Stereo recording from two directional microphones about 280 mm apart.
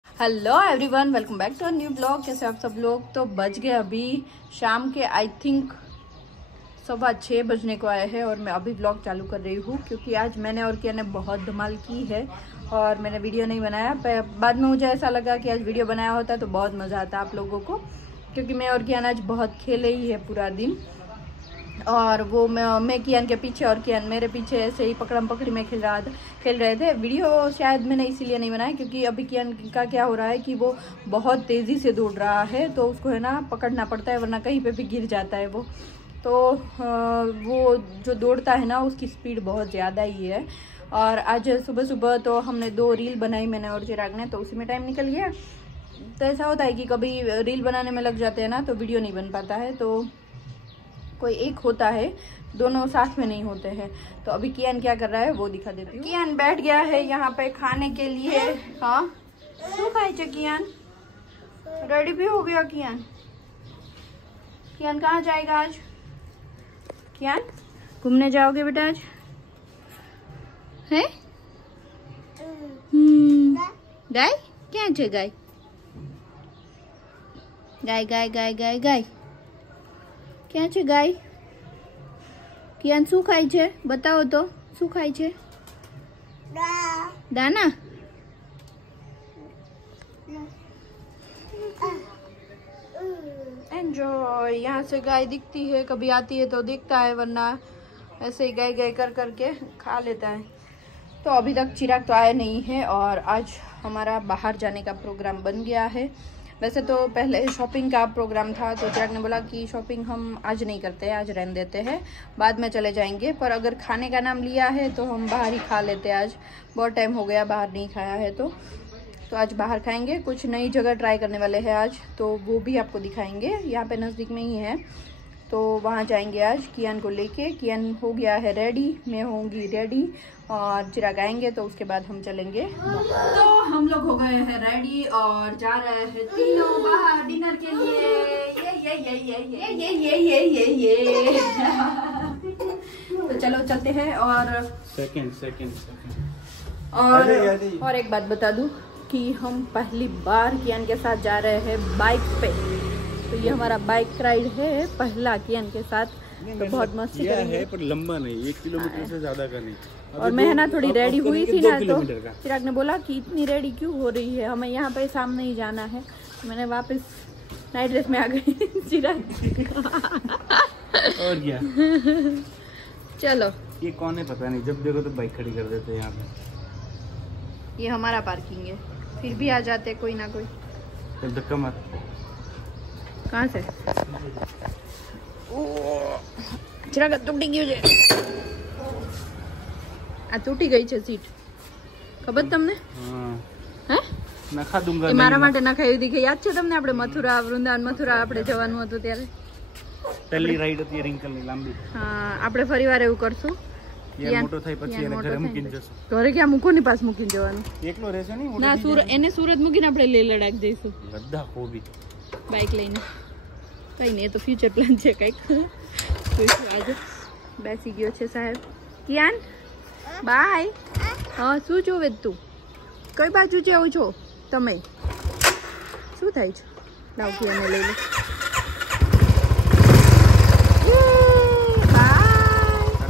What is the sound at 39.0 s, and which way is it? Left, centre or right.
A woman's voice, left.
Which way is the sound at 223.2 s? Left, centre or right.
Centre.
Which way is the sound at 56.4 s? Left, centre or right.
Centre.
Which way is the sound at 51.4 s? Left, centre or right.
Centre.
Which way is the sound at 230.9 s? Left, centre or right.
Centre.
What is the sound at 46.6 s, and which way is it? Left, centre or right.
A woman's voice, centre.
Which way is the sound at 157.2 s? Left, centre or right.
Left.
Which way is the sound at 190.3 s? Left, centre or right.
Centre.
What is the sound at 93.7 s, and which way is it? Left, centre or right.
A woman's voice, centre.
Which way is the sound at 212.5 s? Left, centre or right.
Right.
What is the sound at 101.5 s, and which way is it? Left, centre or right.
A woman's voice, centre.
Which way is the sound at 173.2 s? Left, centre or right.
Left.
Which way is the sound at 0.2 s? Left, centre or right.
Centre.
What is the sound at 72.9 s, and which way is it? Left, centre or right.
A child's voice, centre.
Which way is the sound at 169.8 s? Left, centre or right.
Left.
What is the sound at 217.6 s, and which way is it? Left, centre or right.
A child's voice, centre.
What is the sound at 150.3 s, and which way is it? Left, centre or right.
A woman's voice, centre.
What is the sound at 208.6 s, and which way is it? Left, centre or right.
Speech, centre.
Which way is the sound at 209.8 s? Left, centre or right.
Right.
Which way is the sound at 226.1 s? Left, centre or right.
Centre.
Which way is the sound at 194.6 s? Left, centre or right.
Centre.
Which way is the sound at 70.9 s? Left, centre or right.
Centre.